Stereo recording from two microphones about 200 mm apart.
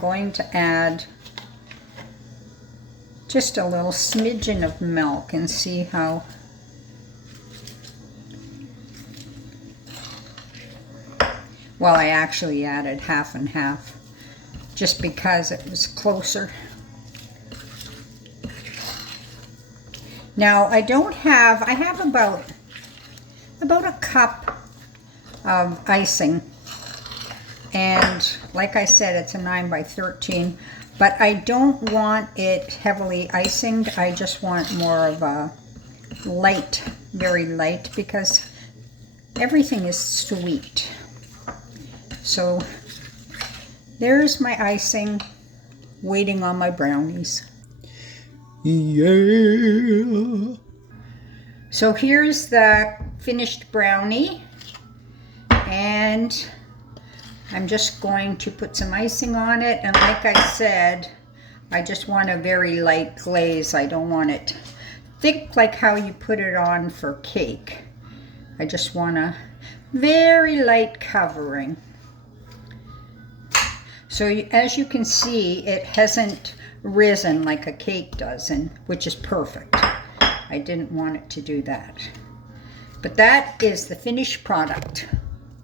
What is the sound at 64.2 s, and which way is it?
A woman's voice, 50° left (ahead or behind).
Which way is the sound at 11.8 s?
60° right (ahead or behind).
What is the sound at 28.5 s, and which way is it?
A woman's voice, 55° right (ahead or behind).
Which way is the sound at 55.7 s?
55° left (ahead or behind).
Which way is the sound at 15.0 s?
50° right (ahead or behind).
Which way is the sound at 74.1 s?
55° left (ahead or behind).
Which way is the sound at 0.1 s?
55° right (ahead or behind).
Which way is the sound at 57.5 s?
55° left (ahead or behind).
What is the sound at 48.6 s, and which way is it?
Mantra, 40° right (ahead or behind).